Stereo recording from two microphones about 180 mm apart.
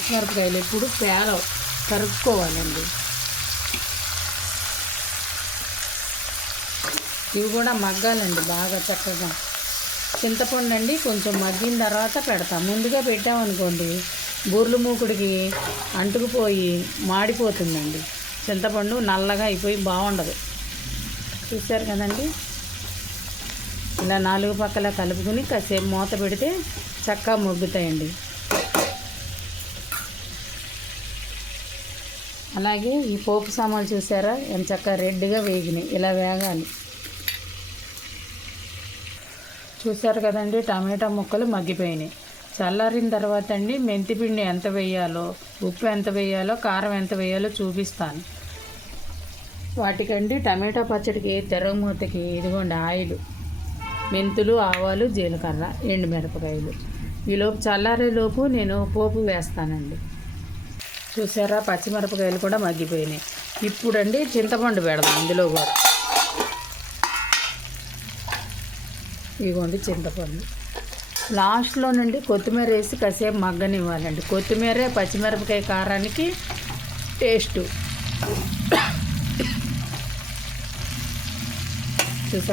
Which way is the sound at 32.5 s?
25° left (ahead or behind).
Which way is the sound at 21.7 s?
10° left (ahead or behind).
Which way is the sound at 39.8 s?
5° left (ahead or behind).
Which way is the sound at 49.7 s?
20° left (ahead or behind).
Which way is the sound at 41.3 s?
10° left (ahead or behind).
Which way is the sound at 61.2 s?
10° left (ahead or behind).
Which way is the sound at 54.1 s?
15° left (ahead or behind).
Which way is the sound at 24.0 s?
10° left (ahead or behind).